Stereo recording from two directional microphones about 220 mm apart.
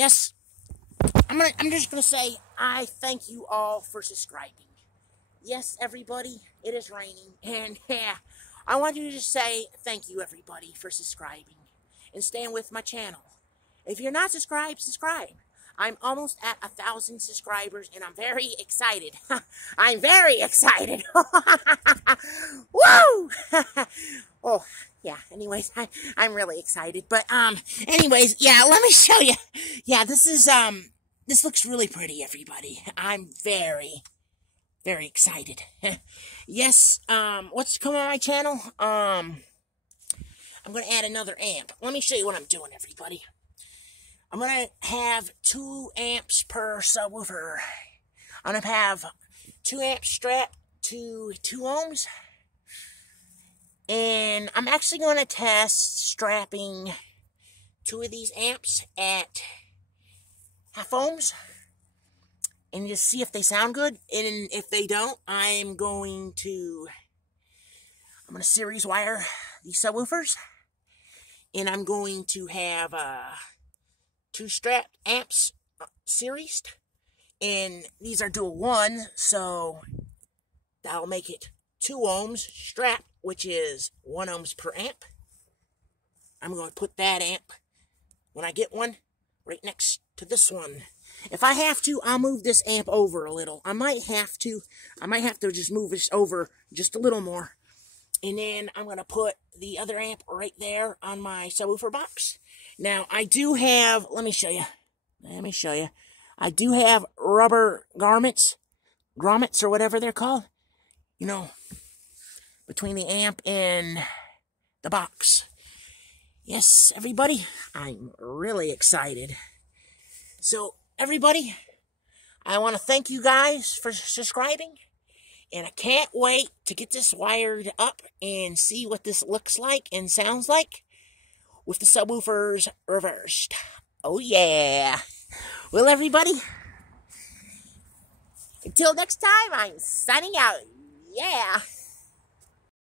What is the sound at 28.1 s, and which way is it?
A woman's voice, 55° left (ahead or behind).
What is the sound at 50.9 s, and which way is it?
Speech, 20° left (ahead or behind).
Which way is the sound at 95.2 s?
10° left (ahead or behind).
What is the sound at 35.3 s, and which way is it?
A woman's voice, 25° left (ahead or behind).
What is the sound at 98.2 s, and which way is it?
Speech, 25° left (ahead or behind).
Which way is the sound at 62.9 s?
10° left (ahead or behind).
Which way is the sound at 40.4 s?
25° left (ahead or behind).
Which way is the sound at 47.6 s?
10° left (ahead or behind).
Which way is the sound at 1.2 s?
45° left (ahead or behind).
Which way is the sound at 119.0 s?
15° left (ahead or behind).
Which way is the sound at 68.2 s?
15° left (ahead or behind).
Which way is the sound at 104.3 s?
30° left (ahead or behind).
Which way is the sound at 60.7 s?
15° left (ahead or behind).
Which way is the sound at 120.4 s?
20° left (ahead or behind).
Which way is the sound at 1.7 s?
30° left (ahead or behind).